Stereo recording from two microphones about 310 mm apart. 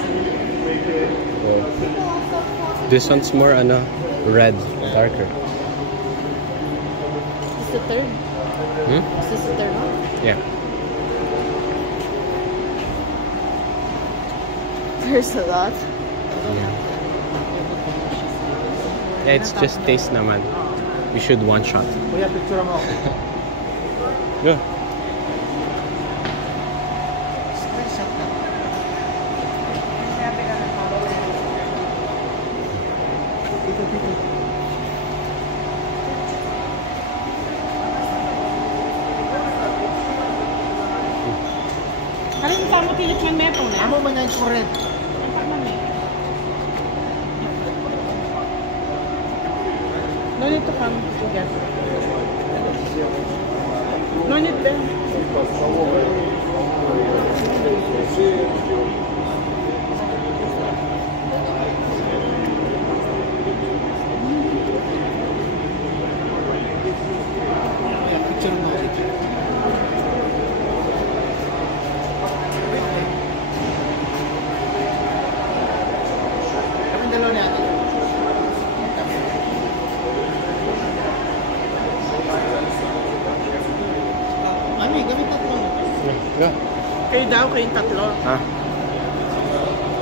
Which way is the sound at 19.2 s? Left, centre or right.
Right.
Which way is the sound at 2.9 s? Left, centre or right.
Right.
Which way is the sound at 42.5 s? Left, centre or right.
Centre.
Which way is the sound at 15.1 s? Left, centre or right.
Centre.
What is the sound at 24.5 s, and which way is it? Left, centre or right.
Speech, right.